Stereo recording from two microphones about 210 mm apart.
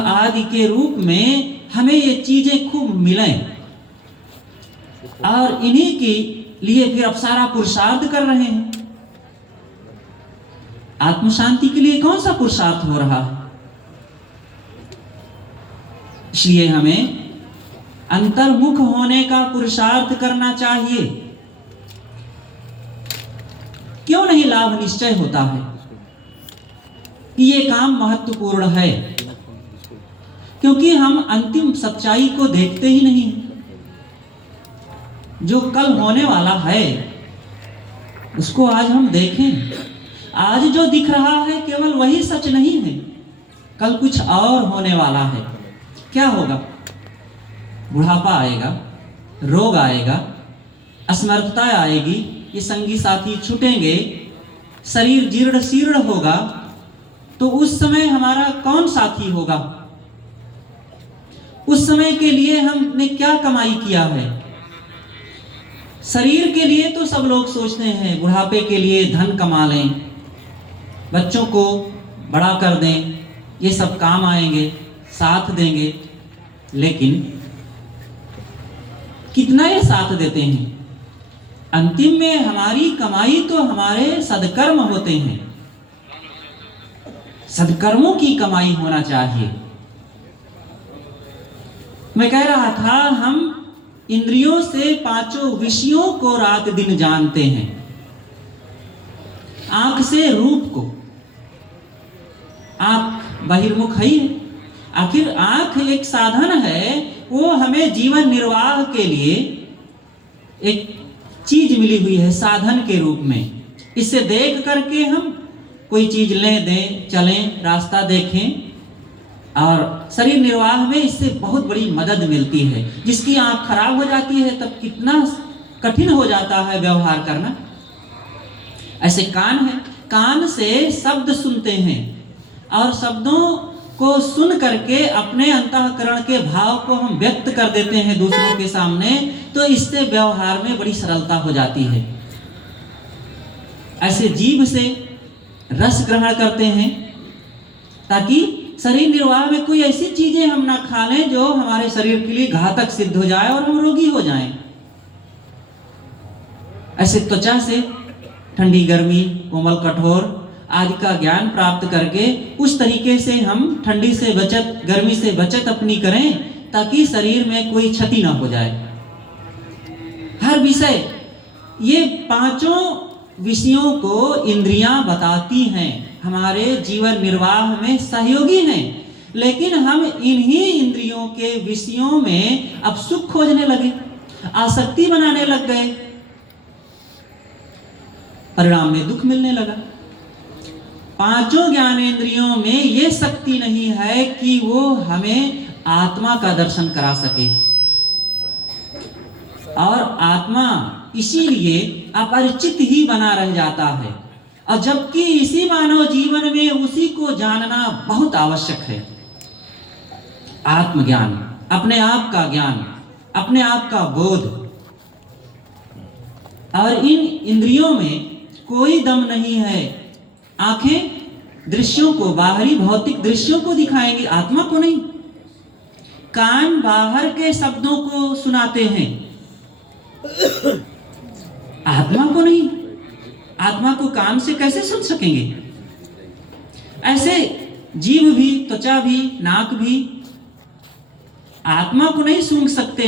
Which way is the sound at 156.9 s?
45° right (ahead or behind).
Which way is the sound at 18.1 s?
45° right (ahead or behind).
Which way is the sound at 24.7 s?
50° right (ahead or behind).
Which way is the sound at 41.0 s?
50° right (ahead or behind).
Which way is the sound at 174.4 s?
50° right (ahead or behind).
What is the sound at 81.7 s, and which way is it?
A woman's voice, 45° right (ahead or behind).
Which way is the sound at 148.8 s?
45° right (ahead or behind).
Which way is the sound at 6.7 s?
45° right (ahead or behind).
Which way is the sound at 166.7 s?
50° right (ahead or behind).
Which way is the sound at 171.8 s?
50° right (ahead or behind).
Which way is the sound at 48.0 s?
45° right (ahead or behind).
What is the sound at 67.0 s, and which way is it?
Speech, 50° right (ahead or behind).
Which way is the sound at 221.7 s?
50° right (ahead or behind).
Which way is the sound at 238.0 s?
45° right (ahead or behind).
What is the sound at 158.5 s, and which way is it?
A woman's voice, 50° right (ahead or behind).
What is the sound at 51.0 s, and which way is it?
A man's voice, 45° right (ahead or behind).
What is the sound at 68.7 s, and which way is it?
A woman's voice, 45° right (ahead or behind).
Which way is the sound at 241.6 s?
45° right (ahead or behind).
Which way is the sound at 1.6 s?
45° right (ahead or behind).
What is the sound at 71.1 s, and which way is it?
A woman's voice, 45° right (ahead or behind).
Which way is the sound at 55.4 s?
45° right (ahead or behind).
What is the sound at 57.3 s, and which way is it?
A man's voice, 45° right (ahead or behind).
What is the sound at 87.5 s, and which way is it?
A woman's voice, 45° right (ahead or behind).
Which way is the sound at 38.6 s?
45° right (ahead or behind).